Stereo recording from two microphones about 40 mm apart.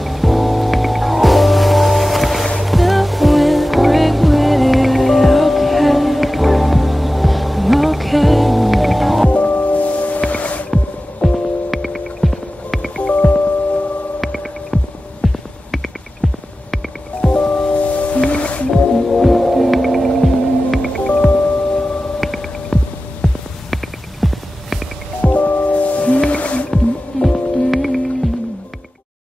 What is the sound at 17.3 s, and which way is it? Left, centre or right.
Music, left.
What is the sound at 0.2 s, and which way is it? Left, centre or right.
Music, centre.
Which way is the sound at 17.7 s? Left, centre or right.
Left.